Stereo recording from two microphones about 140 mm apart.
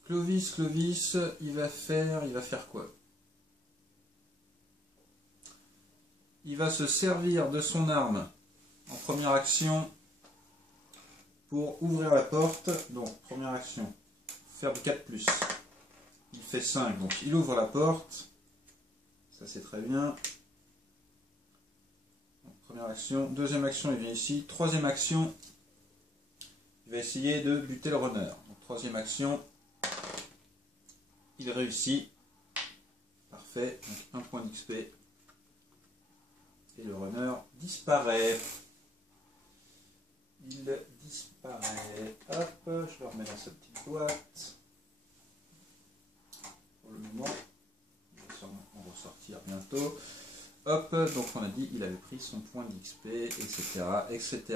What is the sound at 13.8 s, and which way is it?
Speech, 30° right (ahead or behind).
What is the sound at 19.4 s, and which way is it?
Speech, 25° right (ahead or behind).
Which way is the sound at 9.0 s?
35° right (ahead or behind).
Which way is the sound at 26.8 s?
20° right (ahead or behind).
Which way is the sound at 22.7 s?
20° right (ahead or behind).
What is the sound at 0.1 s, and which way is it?
Speech, 20° right (ahead or behind).